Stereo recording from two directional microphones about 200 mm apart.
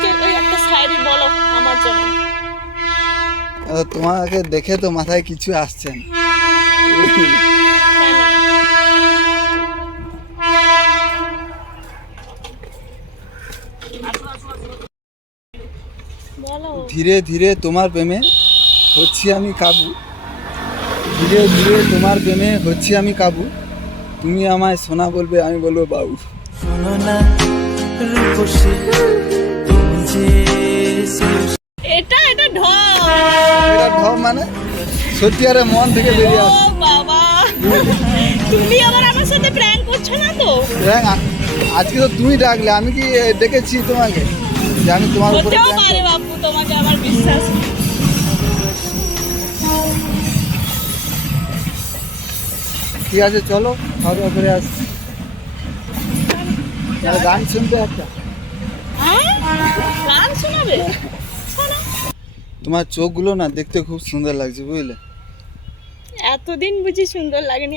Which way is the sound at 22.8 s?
30° left (ahead or behind).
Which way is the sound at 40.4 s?
25° left (ahead or behind).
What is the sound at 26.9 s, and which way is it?
Music, centre (ahead or behind).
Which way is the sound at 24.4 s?
30° left (ahead or behind).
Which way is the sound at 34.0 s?
15° left (ahead or behind).